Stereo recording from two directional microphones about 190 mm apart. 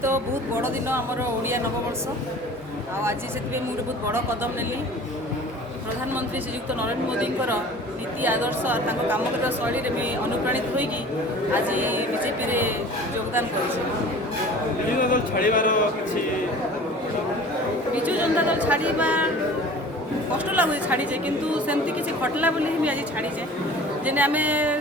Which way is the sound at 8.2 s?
10° right (ahead or behind).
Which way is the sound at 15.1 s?
45° left (ahead or behind).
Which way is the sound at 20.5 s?
10° right (ahead or behind).